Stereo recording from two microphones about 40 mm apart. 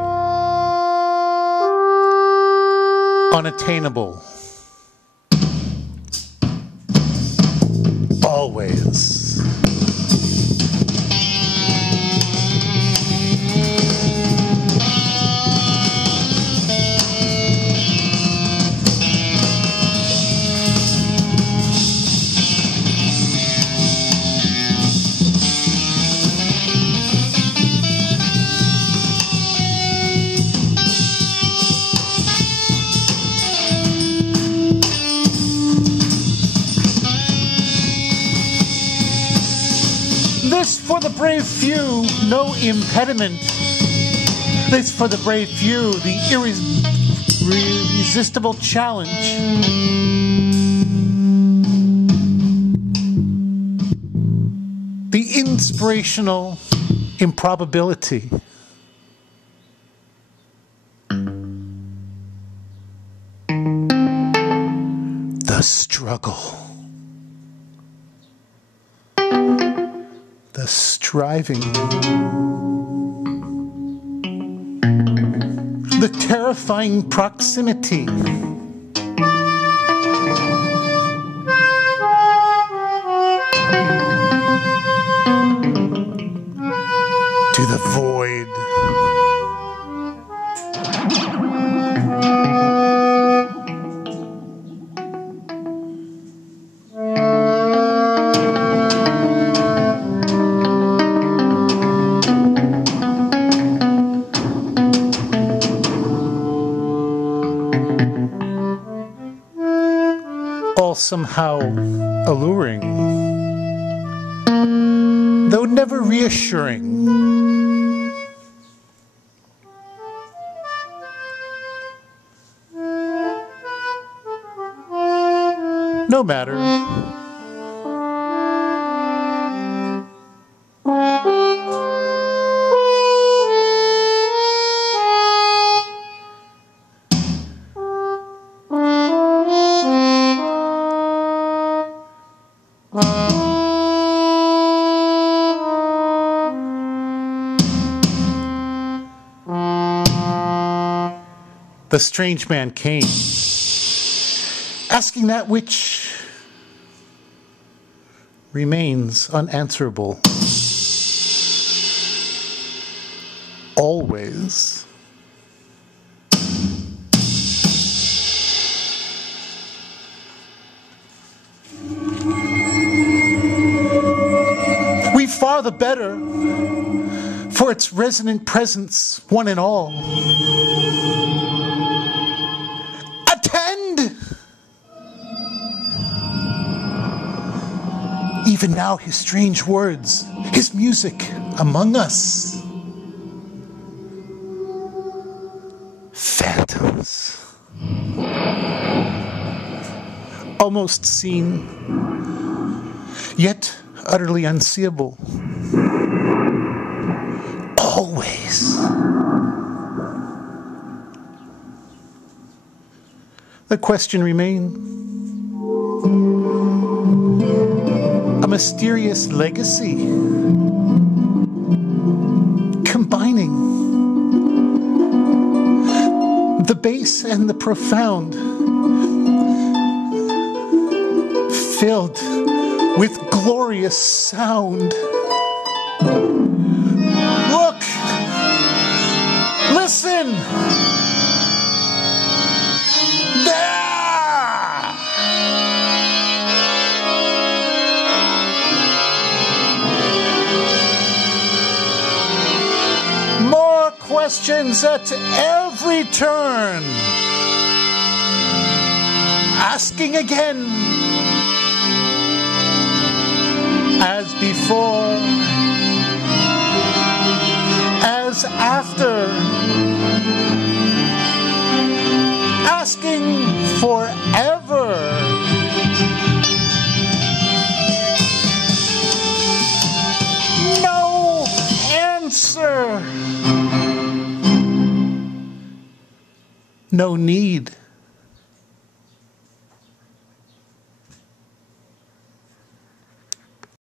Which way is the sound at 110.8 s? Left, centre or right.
Left.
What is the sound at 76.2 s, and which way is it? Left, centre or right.
A woman's voice, left.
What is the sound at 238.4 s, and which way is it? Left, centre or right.
Organ, left.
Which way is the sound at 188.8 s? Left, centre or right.
Left.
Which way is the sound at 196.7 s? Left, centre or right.
Left.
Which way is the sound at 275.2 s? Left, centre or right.
Left.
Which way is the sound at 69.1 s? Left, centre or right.
Left.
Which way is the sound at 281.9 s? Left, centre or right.
Left.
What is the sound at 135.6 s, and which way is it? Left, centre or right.
Music, left.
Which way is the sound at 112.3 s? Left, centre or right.
Left.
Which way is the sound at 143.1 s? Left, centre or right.
Left.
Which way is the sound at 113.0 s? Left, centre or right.
Left.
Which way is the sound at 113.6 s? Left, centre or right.
Centre.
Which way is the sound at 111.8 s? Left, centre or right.
Left.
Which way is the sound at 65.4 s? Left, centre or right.
Left.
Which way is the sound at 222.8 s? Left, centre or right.
Left.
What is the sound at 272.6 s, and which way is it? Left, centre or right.
Music, left.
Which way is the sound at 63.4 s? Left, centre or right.
Centre.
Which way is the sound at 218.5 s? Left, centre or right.
Left.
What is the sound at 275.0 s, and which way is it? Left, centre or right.
Music, left.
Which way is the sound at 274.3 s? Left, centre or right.
Left.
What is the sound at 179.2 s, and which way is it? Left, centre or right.
Speech, left.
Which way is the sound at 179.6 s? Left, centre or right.
Left.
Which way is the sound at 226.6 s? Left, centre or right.
Left.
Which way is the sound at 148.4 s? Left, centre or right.
Centre.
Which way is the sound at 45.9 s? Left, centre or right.
Left.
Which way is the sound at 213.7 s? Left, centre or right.
Left.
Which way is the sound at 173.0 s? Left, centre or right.
Centre.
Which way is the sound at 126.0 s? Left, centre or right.
Left.